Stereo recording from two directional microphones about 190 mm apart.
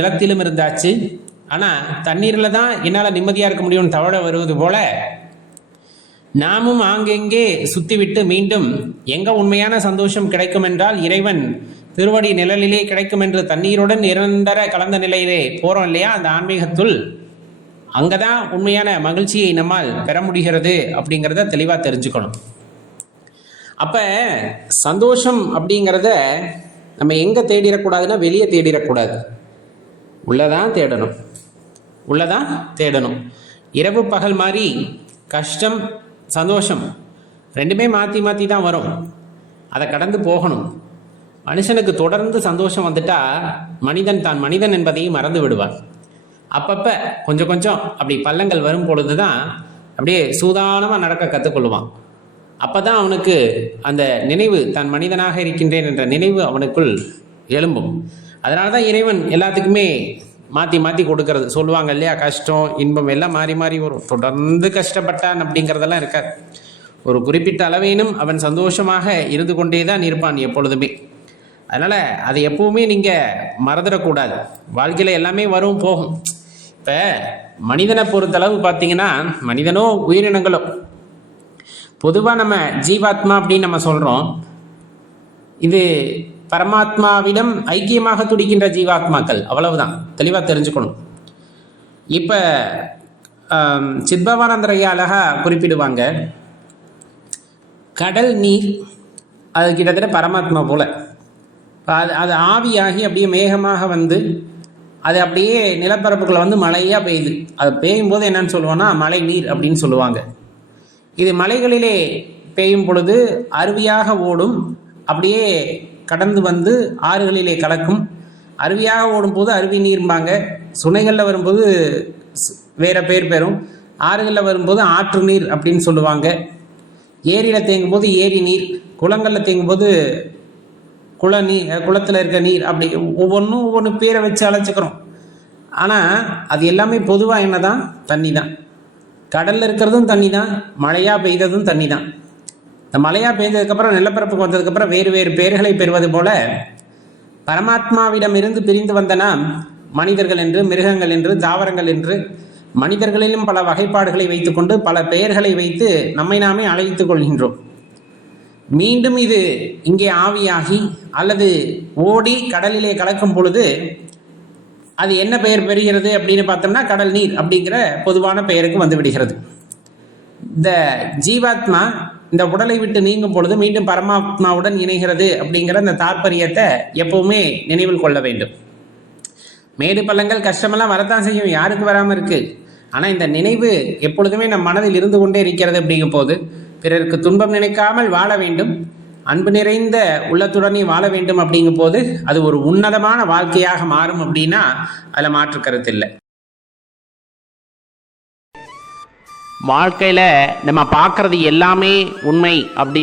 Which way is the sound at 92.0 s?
25° right (ahead or behind).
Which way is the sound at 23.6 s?
35° right (ahead or behind).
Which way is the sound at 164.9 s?
20° right (ahead or behind).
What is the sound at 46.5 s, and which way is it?
A man's voice, 45° right (ahead or behind).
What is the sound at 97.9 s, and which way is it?
A man's voice, 30° right (ahead or behind).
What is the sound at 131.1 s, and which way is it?
A man's voice, 20° right (ahead or behind).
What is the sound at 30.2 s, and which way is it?
A man's voice, 45° right (ahead or behind).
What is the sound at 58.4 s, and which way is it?
A man's voice, 50° right (ahead or behind).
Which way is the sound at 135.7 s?
15° right (ahead or behind).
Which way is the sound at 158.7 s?
20° right (ahead or behind).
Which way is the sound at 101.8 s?
15° right (ahead or behind).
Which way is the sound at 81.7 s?
15° right (ahead or behind).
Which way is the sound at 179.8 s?
15° right (ahead or behind).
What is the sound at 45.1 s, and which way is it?
A man's voice, 35° right (ahead or behind).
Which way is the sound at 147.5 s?
20° right (ahead or behind).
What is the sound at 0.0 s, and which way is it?
A man's voice, 45° right (ahead or behind).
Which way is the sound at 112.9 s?
15° right (ahead or behind).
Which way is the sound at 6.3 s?
35° right (ahead or behind).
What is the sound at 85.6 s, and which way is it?
A man's voice, 10° right (ahead or behind).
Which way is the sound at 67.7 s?
55° right (ahead or behind).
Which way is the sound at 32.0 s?
40° right (ahead or behind).